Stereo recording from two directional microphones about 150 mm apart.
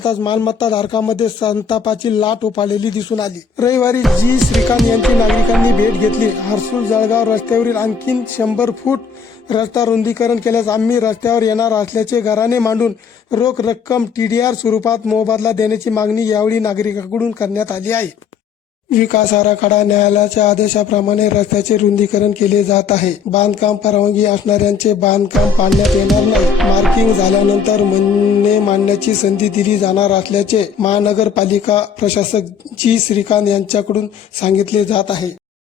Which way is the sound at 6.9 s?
15° left (ahead or behind).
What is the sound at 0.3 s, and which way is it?
Speech, 30° left (ahead or behind).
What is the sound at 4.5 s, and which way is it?
Music, centre (ahead or behind).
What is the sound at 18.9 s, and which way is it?
Speech, 60° left (ahead or behind).